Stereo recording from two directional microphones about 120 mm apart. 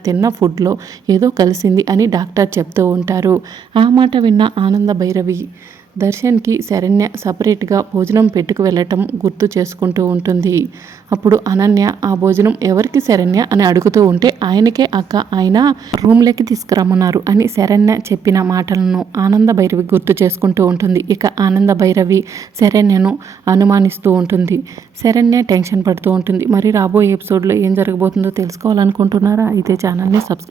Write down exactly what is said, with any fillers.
తిన్న ఫుడ్లో ఏదో కలిసింది అని డాక్టర్ చెప్తూ ఉంటారు. ఆ మాట విన్న ఆనంద భైరవి దర్శన్కి శరణ్య సపరేట్గా భోజనం పెట్టుకు వెళ్ళటం గుర్తు చేసుకుంటూ ఉంటుంది. అప్పుడు అనన్య ఆ భోజనం ఎవరికి శరణ్య అని అడుగుతూ ఉంటే ఆయనకే అక్క, ఆయన రూమ్లోకి తీసుకురమ్మన్నారు అని శరణ్య చెప్పిన మాటలను ఆనంద భైరవి గుర్తు చేసుకుంటూ ఉంటుంది. ఇక ఆనంద భైరవి శరణ్యను అనుమానిస్తూ ఉంటుంది. శరణ్య టెన్షన్ పడుతూ ఉంటుంది. మరి రాబోయే ఎపిసోడ్లో ఏం జరగబోతుందో తెలుసుకోవాలనుకుంటున్నారా? అయితే ఛానల్ని సబ్స్క్రైబ్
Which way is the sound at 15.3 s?
35° right (ahead or behind).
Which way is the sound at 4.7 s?
30° right (ahead or behind).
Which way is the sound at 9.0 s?
20° right (ahead or behind).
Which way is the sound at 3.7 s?
45° right (ahead or behind).